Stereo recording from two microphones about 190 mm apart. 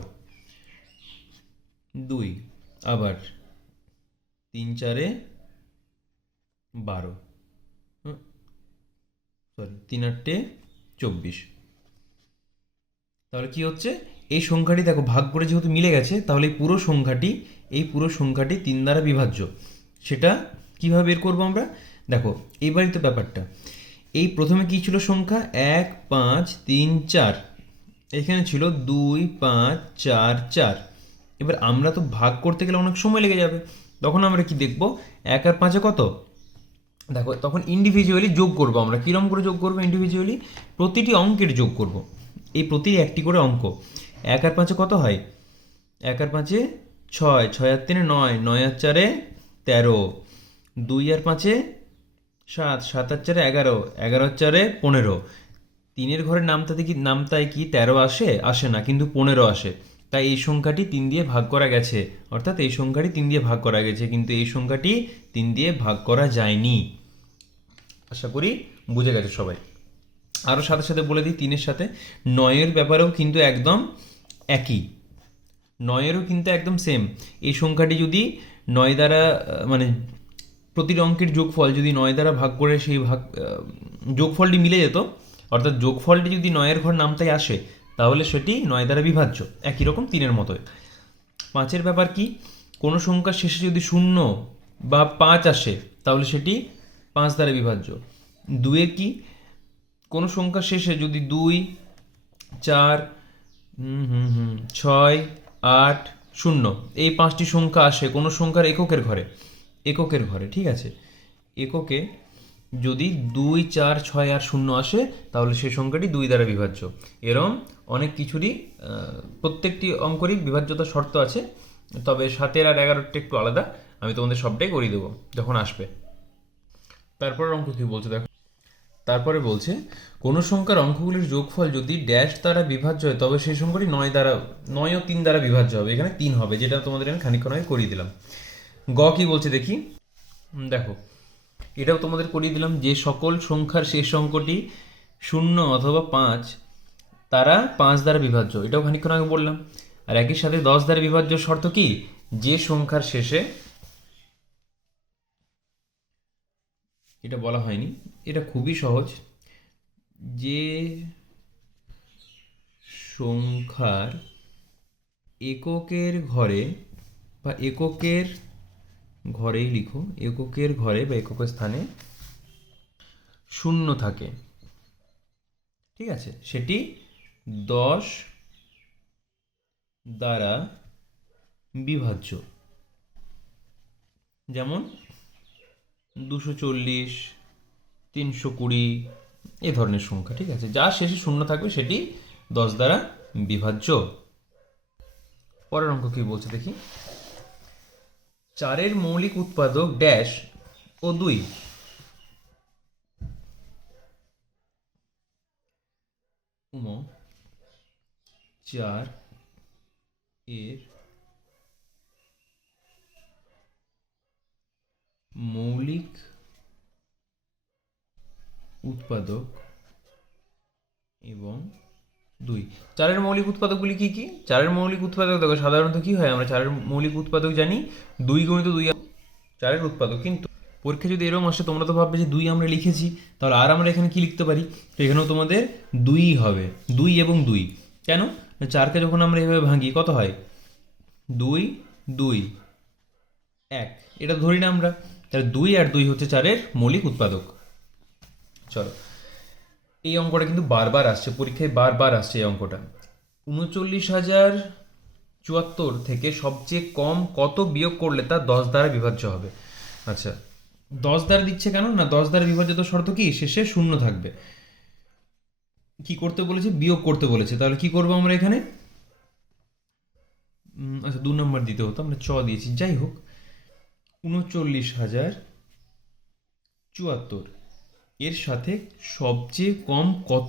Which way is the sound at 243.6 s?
40° left (ahead or behind).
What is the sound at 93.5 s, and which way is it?
Speech, 35° left (ahead or behind).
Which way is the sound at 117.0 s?
10° left (ahead or behind).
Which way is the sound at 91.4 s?
40° left (ahead or behind).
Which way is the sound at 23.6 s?
45° left (ahead or behind).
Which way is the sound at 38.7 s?
25° left (ahead or behind).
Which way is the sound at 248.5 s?
25° left (ahead or behind).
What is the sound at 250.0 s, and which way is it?
Speech, 20° left (ahead or behind).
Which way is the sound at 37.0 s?
25° left (ahead or behind).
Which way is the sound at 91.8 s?
30° left (ahead or behind).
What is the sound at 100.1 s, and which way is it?
Speech, 35° left (ahead or behind).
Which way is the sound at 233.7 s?
35° left (ahead or behind).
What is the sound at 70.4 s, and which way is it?
Speech, 35° left (ahead or behind).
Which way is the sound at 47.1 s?
40° left (ahead or behind).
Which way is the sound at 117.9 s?
20° left (ahead or behind).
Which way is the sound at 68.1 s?
20° left (ahead or behind).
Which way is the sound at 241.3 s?
45° left (ahead or behind).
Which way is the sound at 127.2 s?
10° left (ahead or behind).